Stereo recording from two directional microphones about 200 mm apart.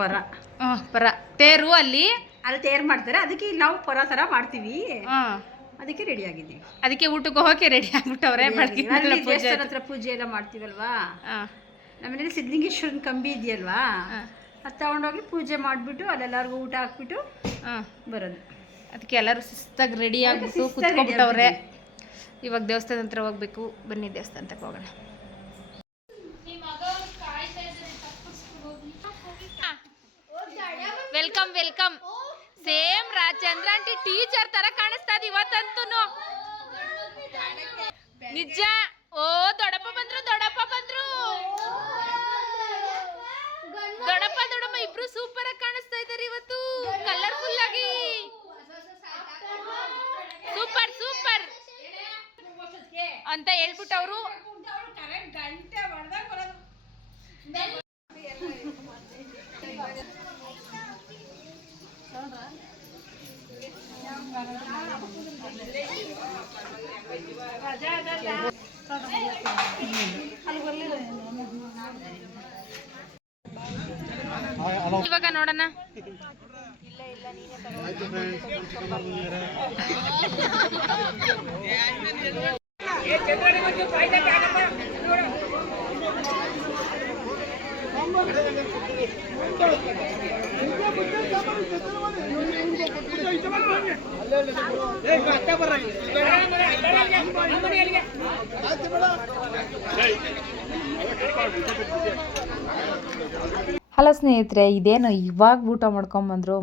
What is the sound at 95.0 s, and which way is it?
Speech, 50° right (ahead or behind).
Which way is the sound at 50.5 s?
5° right (ahead or behind).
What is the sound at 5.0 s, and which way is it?
A woman's voice, 5° left (ahead or behind).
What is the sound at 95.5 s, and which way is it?
Speech, 60° right (ahead or behind).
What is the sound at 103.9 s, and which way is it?
A woman's voice, 15° left (ahead or behind).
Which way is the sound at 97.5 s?
60° right (ahead or behind).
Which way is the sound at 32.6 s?
5° right (ahead or behind).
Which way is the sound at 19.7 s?
15° left (ahead or behind).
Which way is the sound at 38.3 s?
Centre (ahead or behind).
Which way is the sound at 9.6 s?
15° right (ahead or behind).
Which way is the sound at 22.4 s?
5° left (ahead or behind).